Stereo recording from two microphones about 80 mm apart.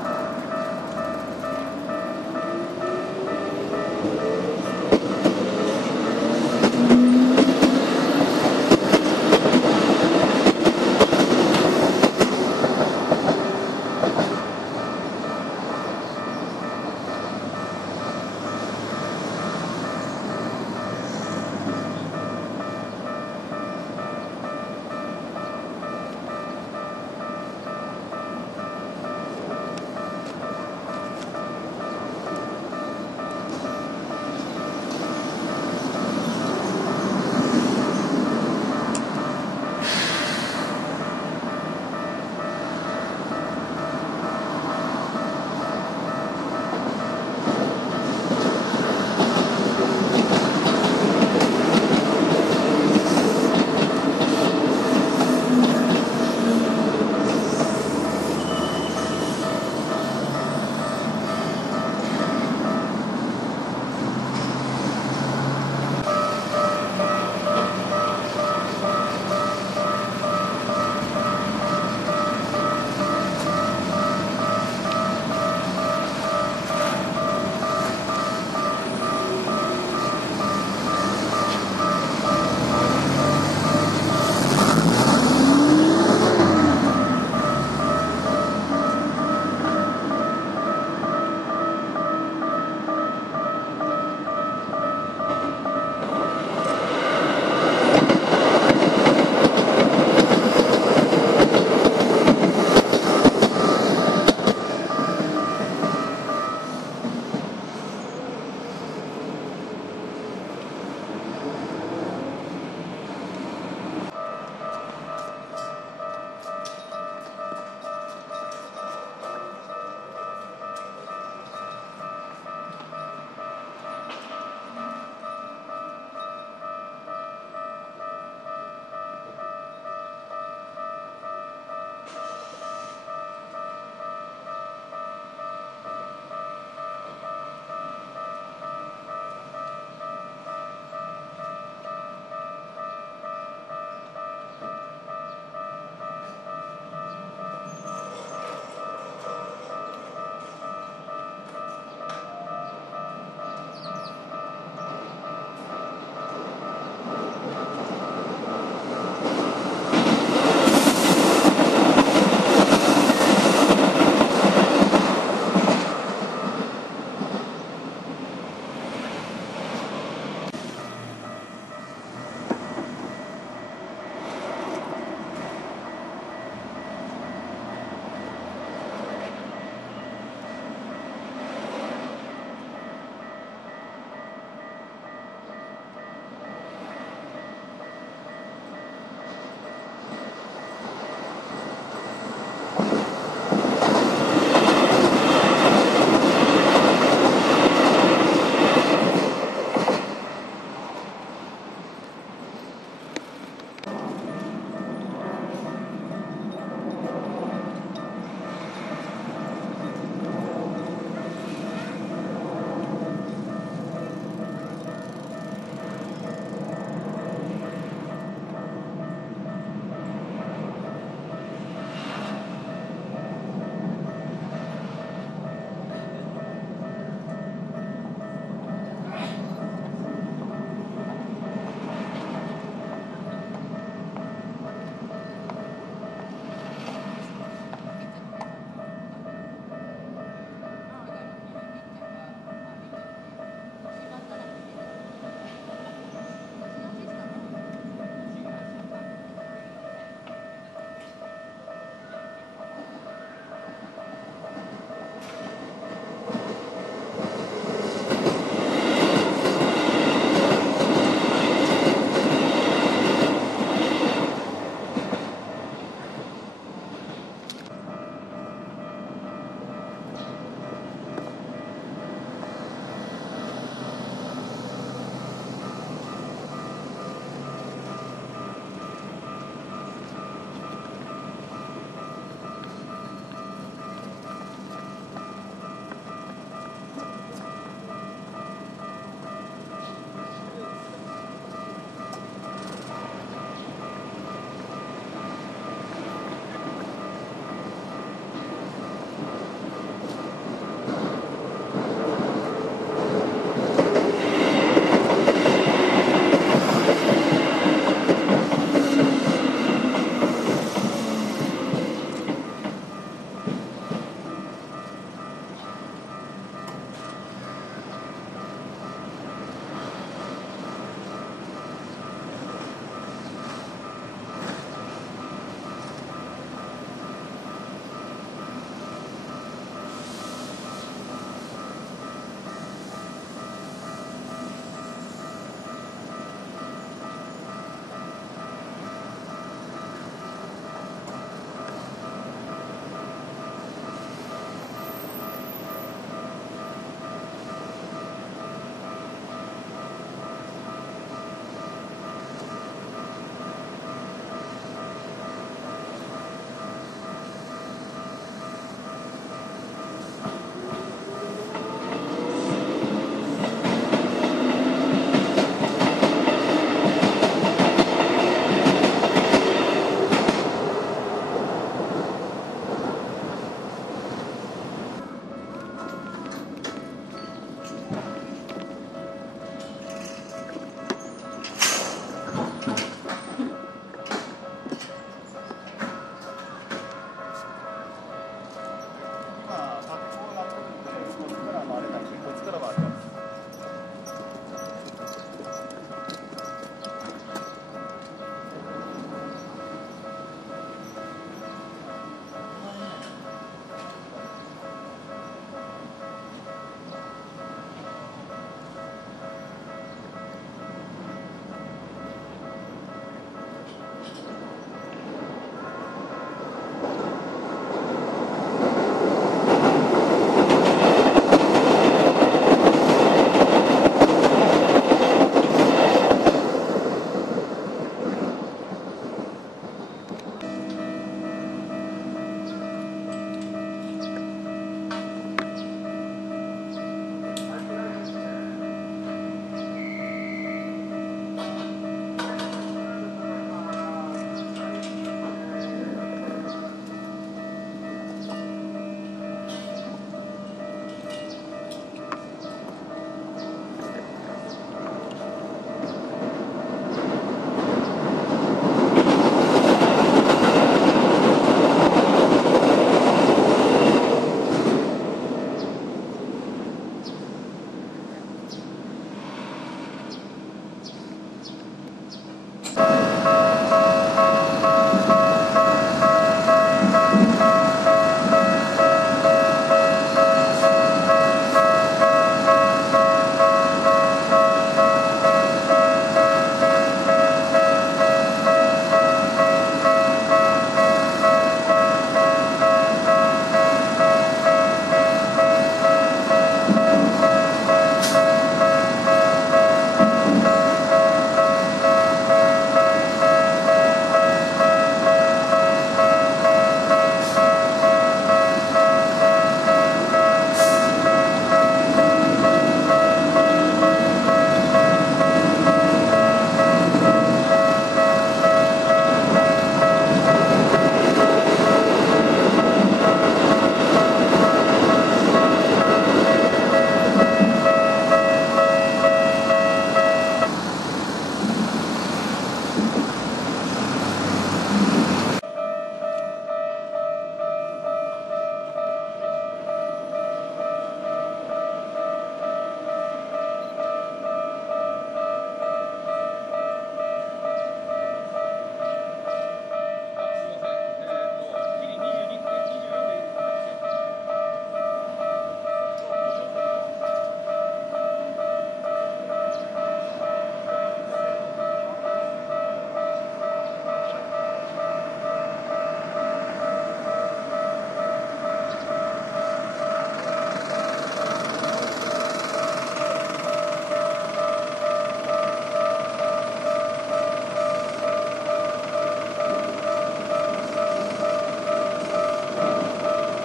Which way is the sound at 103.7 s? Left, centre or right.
Right.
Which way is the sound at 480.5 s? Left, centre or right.
Left.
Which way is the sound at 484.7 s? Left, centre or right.
Centre.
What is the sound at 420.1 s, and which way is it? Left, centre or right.
Train, centre.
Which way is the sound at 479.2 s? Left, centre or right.
Centre.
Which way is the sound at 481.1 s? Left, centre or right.
Centre.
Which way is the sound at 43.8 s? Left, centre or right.
Centre.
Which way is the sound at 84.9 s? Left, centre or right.
Left.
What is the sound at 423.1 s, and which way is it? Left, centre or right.
Train, centre.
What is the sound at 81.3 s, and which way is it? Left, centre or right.
Vehicle, centre.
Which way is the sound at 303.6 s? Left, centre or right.
Centre.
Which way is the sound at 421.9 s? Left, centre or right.
Centre.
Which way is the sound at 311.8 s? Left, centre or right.
Centre.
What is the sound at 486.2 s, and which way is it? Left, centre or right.
Music, centre.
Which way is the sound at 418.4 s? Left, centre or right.
Centre.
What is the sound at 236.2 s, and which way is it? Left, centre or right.
Vehicle, centre.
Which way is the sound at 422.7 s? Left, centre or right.
Centre.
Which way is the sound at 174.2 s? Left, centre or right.
Centre.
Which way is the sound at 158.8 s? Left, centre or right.
Centre.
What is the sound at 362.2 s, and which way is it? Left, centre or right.
Train, centre.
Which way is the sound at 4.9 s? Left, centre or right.
Centre.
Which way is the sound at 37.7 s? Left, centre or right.
Centre.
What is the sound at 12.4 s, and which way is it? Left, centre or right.
Train, right.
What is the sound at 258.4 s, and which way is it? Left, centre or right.
Train, centre.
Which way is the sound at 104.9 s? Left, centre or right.
Right.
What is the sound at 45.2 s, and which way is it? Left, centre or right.
Vehicle, centre.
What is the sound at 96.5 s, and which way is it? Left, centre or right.
Train, centre.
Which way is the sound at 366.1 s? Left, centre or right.
Centre.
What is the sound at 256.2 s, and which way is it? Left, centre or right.
Train, right.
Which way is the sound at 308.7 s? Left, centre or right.
Centre.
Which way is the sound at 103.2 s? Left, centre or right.
Right.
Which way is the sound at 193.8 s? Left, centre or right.
Centre.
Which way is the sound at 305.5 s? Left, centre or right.
Centre.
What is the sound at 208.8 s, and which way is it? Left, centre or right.
Vehicle, centre.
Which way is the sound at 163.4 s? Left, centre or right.
Centre.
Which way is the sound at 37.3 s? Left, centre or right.
Left.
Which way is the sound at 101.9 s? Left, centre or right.
Centre.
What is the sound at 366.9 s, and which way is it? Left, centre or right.
Train, centre.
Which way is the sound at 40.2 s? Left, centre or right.
Centre.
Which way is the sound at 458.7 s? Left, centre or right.
Centre.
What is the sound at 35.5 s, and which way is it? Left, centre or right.
Music, left.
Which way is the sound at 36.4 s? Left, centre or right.
Left.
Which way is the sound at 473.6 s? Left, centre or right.
Centre.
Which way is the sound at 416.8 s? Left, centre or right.
Left.